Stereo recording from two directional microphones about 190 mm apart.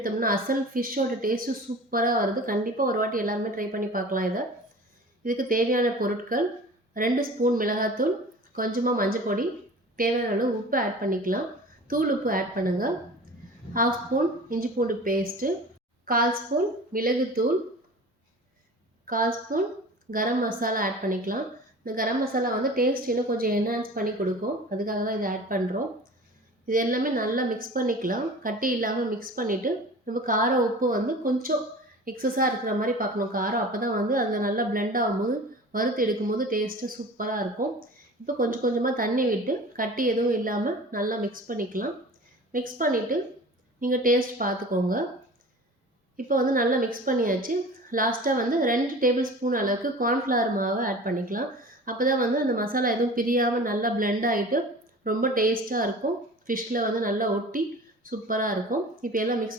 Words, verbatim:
எடுத்தோம்னா அசல் ஃபிஷ்ஷோட டேஸ்ட்டு சூப்பராக வருது. கண்டிப்பாக ஒரு வாட்டி எல்லாருமே ட்ரை பண்ணி பார்க்கலாம் இதை. இதுக்கு தேவையான பொருட்கள் ரெண்டு ஸ்பூன் மிளகாத்தூள், கொஞ்சமாக மஞ்சள் பொடி, தேவையான அளவு உப்பு ஆட் பண்ணிக்கலாம். தூள் உப்பு ஆட் பண்ணுங்கள். ஹாஃப் ஸ்பூன் இஞ்சி பூண்டு பேஸ்ட்டு, கால் ஸ்பூன் மிளகுத்தூள், கால் ஸ்பூன் கரம் மசாலா ஆட் பண்ணிக்கலாம். இந்த கரம் மசாலா வந்து டேஸ்ட் இன்னும் கொஞ்சம் என்ஹான்ஸ் பண்ணி கொடுக்கும், அதுக்காக தான் இதை ஆட் பண்ணுறோம். இது எல்லாமே நல்லா மிக்ஸ் பண்ணிக்கலாம். கட்டி இல்லாமல் மிக்ஸ் பண்ணிவிட்டு நம்ம காரம் உப்பு வந்து கொஞ்சம் எக்ஸஸாக இருக்கிற மாதிரி பார்க்கணும் காரம். அப்போ தான் வந்து அதில் நல்லா பிளெண்ட் ஆகும்போது வறுத்து எடுக்கும்போது டேஸ்ட்டு சூப்பராக இருக்கும். இப்போ கொஞ்சம் கொஞ்சமாக தண்ணி விட்டு கட்டி எதுவும் இல்லாமல் நல்லா மிக்ஸ் பண்ணிக்கலாம். மிக்ஸ் பண்ணிவிட்டு நீங்கள் டேஸ்ட் பார்த்துக்கோங்க. இப்போ வந்து நல்லா மிக்ஸ் பண்ணியாச்சு. லாஸ்ட்டாக வந்து ரெண்டு டேபிள் ஸ்பூன் அளவுக்கு கார்ன்ஃப்ளவர் மாவை ஆட் பண்ணிக்கலாம். அப்போ தான் வந்து அந்த மசாலா எதுவும் பிரியாமல் நல்லா பிளெண்ட் ஆகிட்டு ரொம்ப டேஸ்ட்டாக இருக்கும். ஃபிஷ்ஷில் வந்து நல்லா ஒட்டி சூப்பராக இருக்கும். இப்போ எல்லாம் மிக்ஸ்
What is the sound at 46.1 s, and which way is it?
A woman's voice, 45° right (ahead or behind).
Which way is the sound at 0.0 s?
50° right (ahead or behind).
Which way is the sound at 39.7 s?
45° right (ahead or behind).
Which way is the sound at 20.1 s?
45° right (ahead or behind).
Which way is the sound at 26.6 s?
45° right (ahead or behind).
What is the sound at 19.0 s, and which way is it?
A woman's voice, 45° right (ahead or behind).